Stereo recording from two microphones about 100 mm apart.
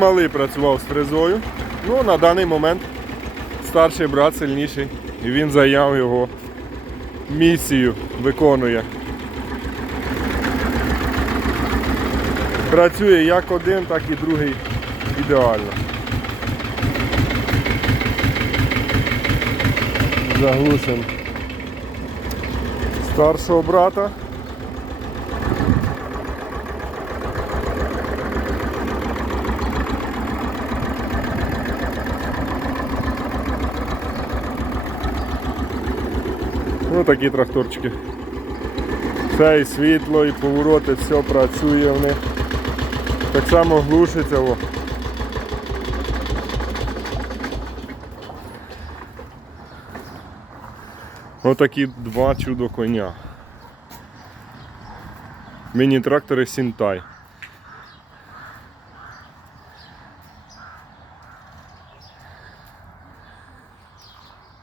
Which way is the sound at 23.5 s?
25° left (ahead or behind).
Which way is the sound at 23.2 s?
45° left (ahead or behind).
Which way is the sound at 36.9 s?
20° left (ahead or behind).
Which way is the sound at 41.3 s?
50° left (ahead or behind).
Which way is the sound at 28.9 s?
5° left (ahead or behind).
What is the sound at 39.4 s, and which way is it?
Speech, 20° left (ahead or behind).